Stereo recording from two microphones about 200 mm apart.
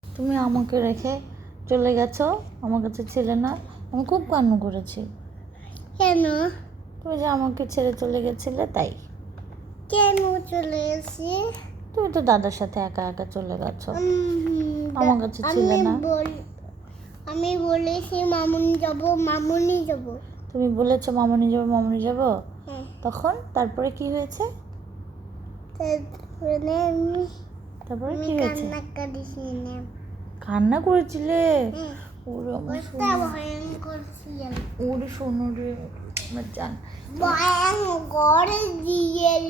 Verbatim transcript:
তুমি আমাকে রেখে চলে গেছো, আমার কাছে ছিলে না। আমি খুব কান্না করেছি। কেন? তুমি যে আমাকে ছেড়ে চলে গেছিলে তাই। কেন চলে গেছি? তুমি তো দাদার সাথে একা একা চলে গেছো, আমার কাছে ছিলে না। আমি বলেছি মামুনি যাব, মামুনি যাব। তুমি বলেছো মামুনি যাব, মামুনি যাব। তখন তারপরে কি হয়েছে? তারপরে আমি তারপরে কি হয়েছে? কান্না করেছিলাম। কান্না করেছিলে? ওরে আমার সোনা, ভয়ঙ্কর ছিল। ওরে সোনা রে আমার জান, ভয়ঙ্কর দিয়ে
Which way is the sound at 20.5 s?
15° right (ahead or behind).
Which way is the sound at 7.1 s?
15° right (ahead or behind).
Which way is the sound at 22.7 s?
10° left (ahead or behind).